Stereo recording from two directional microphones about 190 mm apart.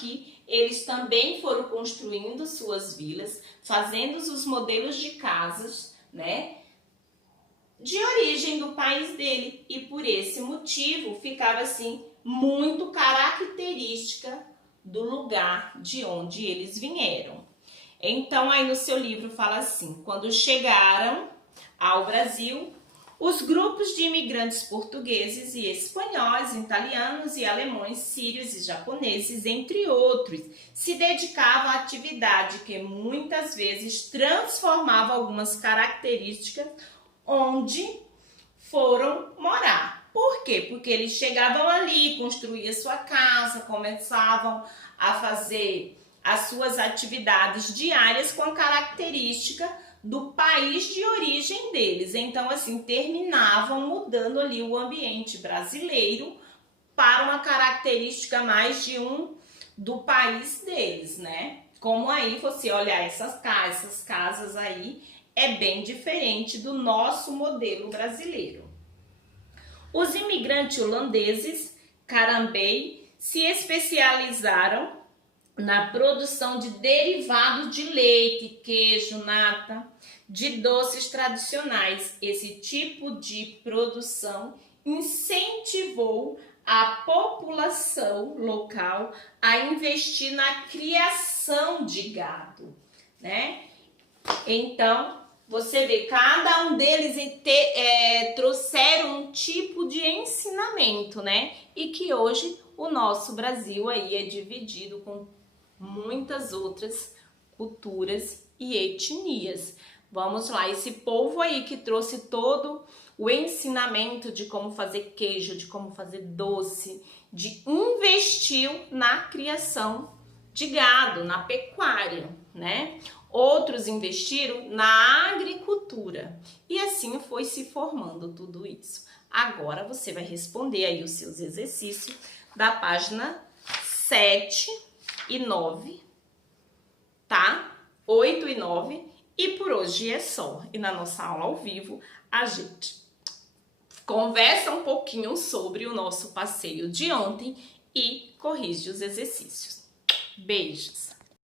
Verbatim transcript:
que eles também foram construindo suas vilas, fazendo os modelos de casas, né, de origem do país dele. E por esse motivo ficava assim muito característica do lugar de onde eles vieram. Então aí no seu livro fala assim: quando chegaram ao Brasil, os grupos de imigrantes portugueses e espanhóis, italianos e alemães, sírios e japoneses, entre outros, se dedicavam à atividade que muitas vezes transformava algumas características onde foram morar. Por quê? Porque eles chegavam ali, construíam sua casa, começavam a fazer as suas atividades diárias com a característica do país de origem deles. Então, assim, terminavam mudando ali o ambiente brasileiro para uma característica mais de um do país deles, né? Como aí você olhar essas casas, essas casas aí, é bem diferente do nosso modelo brasileiro. Os imigrantes holandeses, Carambei, se especializaram na produção de derivados de leite, queijo, nata, de doces tradicionais. Esse tipo de produção incentivou a população local a investir na criação de gado, né? Então, você vê, cada um deles é, trouxeram um tipo de ensinamento, né? E que hoje o nosso Brasil aí é dividido com muitas outras culturas e etnias. Vamos lá, esse povo aí que trouxe todo o ensinamento de como fazer queijo, de como fazer doce, de investiu na criação de gado, na pecuária, né? Outros investiram na agricultura e assim foi se formando tudo isso. Agora você vai responder aí os seus exercícios da página sete e nove, tá? oito e nove. E por hoje é só. E na nossa aula ao vivo, a gente conversa um pouquinho sobre o nosso passeio de ontem e corrige os exercícios. Beijos!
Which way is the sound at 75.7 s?
50° right (ahead or behind).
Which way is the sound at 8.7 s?
35° right (ahead or behind).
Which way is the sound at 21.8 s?
40° right (ahead or behind).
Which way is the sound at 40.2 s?
50° right (ahead or behind).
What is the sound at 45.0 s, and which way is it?
Speech, 50° right (ahead or behind).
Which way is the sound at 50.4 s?
45° right (ahead or behind).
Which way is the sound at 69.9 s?
55° right (ahead or behind).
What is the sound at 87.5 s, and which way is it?
A woman's voice, 50° right (ahead or behind).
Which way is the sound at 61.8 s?
50° right (ahead or behind).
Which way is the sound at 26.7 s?
55° right (ahead or behind).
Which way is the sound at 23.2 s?
50° right (ahead or behind).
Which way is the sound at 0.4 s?
35° right (ahead or behind).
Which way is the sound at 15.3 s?
30° right (ahead or behind).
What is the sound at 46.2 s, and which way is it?
Speech, 45° right (ahead or behind).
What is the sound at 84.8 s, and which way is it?
A woman's voice, 45° right (ahead or behind).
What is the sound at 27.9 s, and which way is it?
A woman's voice, 45° right (ahead or behind).